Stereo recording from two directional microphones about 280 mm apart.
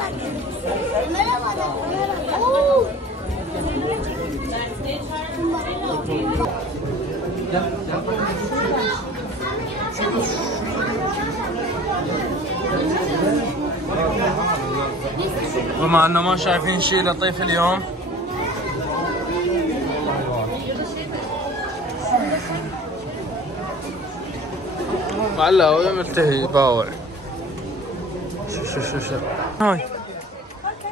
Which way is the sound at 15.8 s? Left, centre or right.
Centre.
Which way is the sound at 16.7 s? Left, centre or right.
Centre.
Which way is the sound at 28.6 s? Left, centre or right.
Centre.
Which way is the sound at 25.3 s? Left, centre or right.
Centre.